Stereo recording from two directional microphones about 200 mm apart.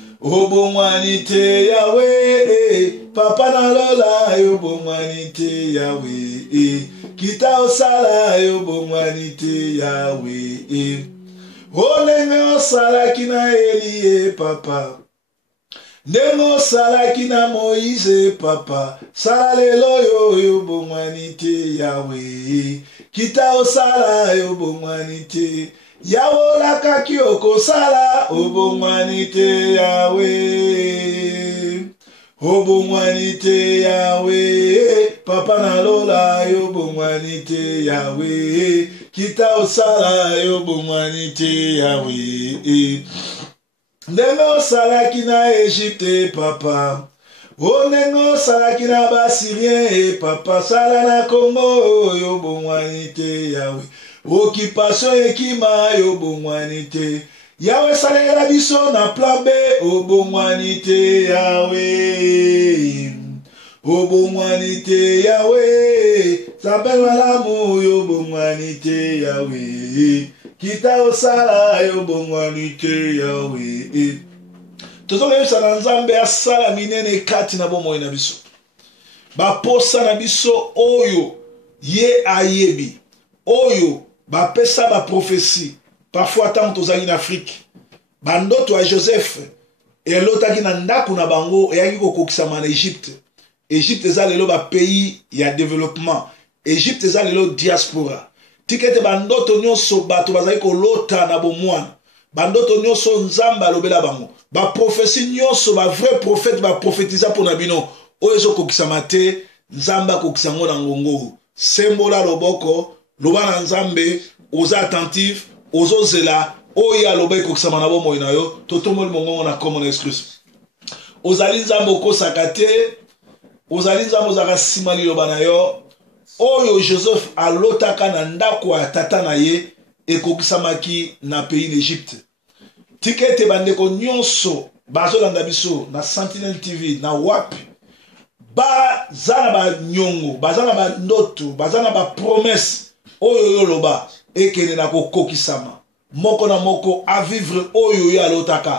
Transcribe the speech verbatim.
Obumwanite Yahweh, Papa na lola obumwanite Yahweh, Kita osala obumwanite Yahweh, Onenge osala kina Elie Papa, Nemo sala kina Moise Papa, Sala loyo obumwanite Yahweh, Kita osala obumwanite Yawola kakioko sala obumwanite Yahweh, obumwanite Yahweh, Papa na lola obumwanite Yahweh, Kita osala obumwanite Yahweh, Nengo sala kina Egypte Papa, Onengo sala kina Basirien Papa, sala na Congo obumwanite Yahweh, Occupation ekima obumwanite Yahweh salela biso na plan B obumwanite Yahweh, obumwanite Yahweh, Sabel malamu obumwanite Yahweh, Kita osala obumwanite Yahweh. Tozole sana Nzambe asala minene kati na bomo na biso. Ba posa na biso oyo ye ayebi. Oyo ba pesa ba prophétie. Parfois tant tozali na Afrique. Bandoto a Joseph et lotaki na ndaku na bango eyaki kokokisama na Egypte. Egypte eza lelo ba pays ya développement. Egypte eza lelo diaspora. Tikete bandoto nyonso bato bazali kolota na bomwana. Bandoto nyonso Nzamba alobela bango. Ba prophétie nyonso ba vrai prophète ba prophétisa pona bino. Oyo zo kokisama te Nzamba kokisango na ngongo. Sembola loboko, loba na Nzambe, oza attentif, ozo zela, oya loba kokisama na bomo ina yo, totomoli mongongo na common excuse. Ozali Nzambe okosaka te, ozali Nzambe ozaka simali loba na yo. Oyo Joseph alotaka na ndako ya tata na ye ekokisamaki na pays d'Égypte. Tikete bandeko nyonso bazolanda biso na Sentinel T V na wapi bazana ba nyongo, bazana ba ndoto, bazana ba promesse oyo yo loba ekene na kokokisama. Moko na moko a vivre oyo yo alotaka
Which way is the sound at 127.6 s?
30° left (ahead or behind).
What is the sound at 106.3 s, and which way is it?
Speech, 35° left (ahead or behind).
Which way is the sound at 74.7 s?
30° left (ahead or behind).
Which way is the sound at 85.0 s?
35° left (ahead or behind).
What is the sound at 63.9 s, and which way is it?
Mantra, 30° left (ahead or behind).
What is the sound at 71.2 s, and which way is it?
Mantra, 25° left (ahead or behind).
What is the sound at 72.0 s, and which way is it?
Music, 30° left (ahead or behind).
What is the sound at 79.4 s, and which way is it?
Music, 35° left (ahead or behind).